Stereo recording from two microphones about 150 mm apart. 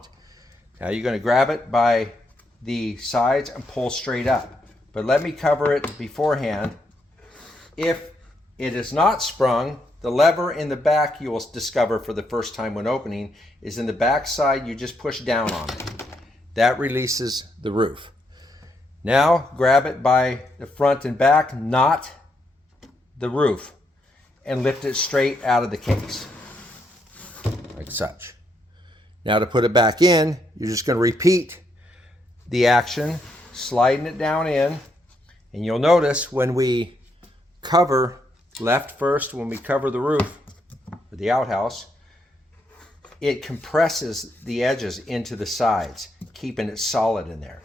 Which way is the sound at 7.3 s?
5° left (ahead or behind).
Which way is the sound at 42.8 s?
5° left (ahead or behind).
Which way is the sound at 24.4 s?
5° left (ahead or behind).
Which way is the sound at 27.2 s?
10° left (ahead or behind).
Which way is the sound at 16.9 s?
20° right (ahead or behind).